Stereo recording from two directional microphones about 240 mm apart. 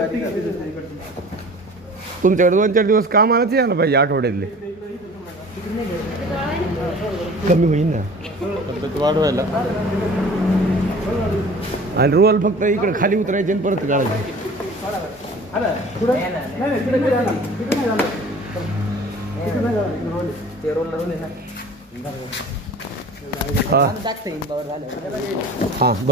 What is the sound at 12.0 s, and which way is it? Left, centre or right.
A man's voice, right.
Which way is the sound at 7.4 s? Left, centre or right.
Right.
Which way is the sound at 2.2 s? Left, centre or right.
Right.